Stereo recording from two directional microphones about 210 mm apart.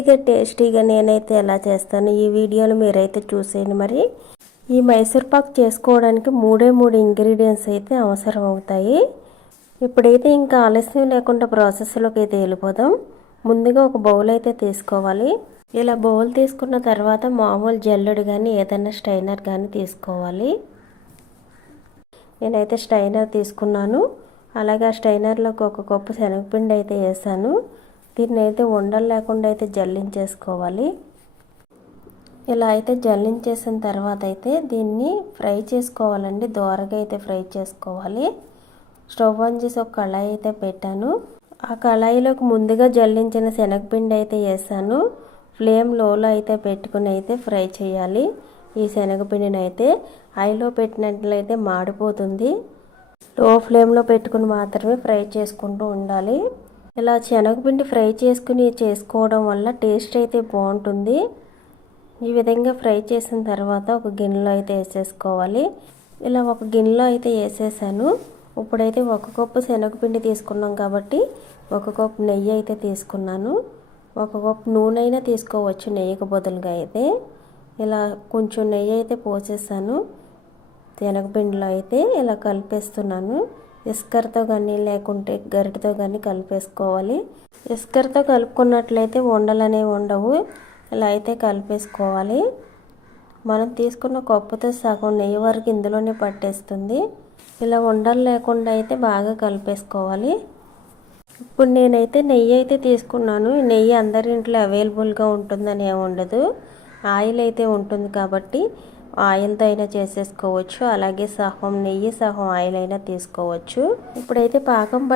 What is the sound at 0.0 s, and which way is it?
Speech, 30° left (ahead or behind).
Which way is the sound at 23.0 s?
25° left (ahead or behind).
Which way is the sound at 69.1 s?
25° left (ahead or behind).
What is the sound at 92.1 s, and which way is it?
Speech, 20° left (ahead or behind).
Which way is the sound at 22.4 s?
25° left (ahead or behind).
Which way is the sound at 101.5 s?
30° left (ahead or behind).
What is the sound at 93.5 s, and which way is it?
A woman's voice, 20° left (ahead or behind).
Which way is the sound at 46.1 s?
25° left (ahead or behind).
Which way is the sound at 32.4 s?
20° left (ahead or behind).